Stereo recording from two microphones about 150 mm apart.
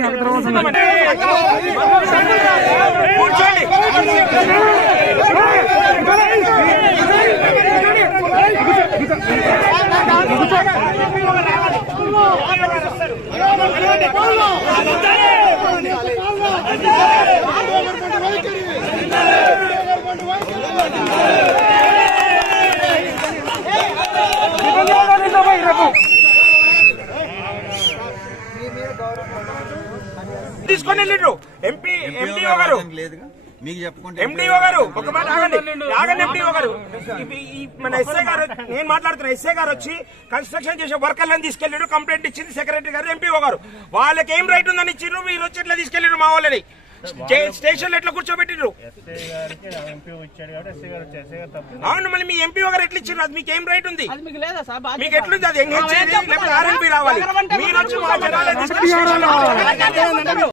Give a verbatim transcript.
తీసుకొని వెళ్ళిండ్రు MP MPO గారు MPO గారు ఒక మాట ఆగండి ఆగండి ఎంపీఓ గారు మన ఎస్ఐ గారు నేను మాట్లాడుతున్నా ఎస్ఐ గారు వచ్చి కన్స్ట్రక్షన్ చేసే వర్కర్లను తీసుకెళ్ళాడు కంప్లైంట్ ఇచ్చింది సెక్రటరీ గారు ఎంపీఓ గారు వాళ్ళకి ఏం రైట్ ఉందని ఇచ్చిండ్రు మీరు వచ్చి ఎట్లా తీసుకెళ్ళారు మా వాళ్ళని స్టేషన్ లో ఎట్లా కూర్చోబెట్టిండ్రు అవును మళ్ళీ మీ ఎంపీఓ గారు ఎట్లా ఇచ్చిండ్రు అది మీకు ఏం రైట్ ఉంది మీకు ఎట్లుంది అది ఎంగేజ్ చేయాలి లేకపోతే ఆర్ఎంపీ రావాలి మీరు వచ్చి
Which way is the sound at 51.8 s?
15° right (ahead or behind).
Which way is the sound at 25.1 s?
35° left (ahead or behind).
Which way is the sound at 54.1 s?
20° left (ahead or behind).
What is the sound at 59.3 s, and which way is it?
Speech, 20° left (ahead or behind).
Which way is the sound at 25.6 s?
20° left (ahead or behind).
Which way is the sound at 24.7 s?
20° left (ahead or behind).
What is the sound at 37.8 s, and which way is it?
A man's voice, 10° right (ahead or behind).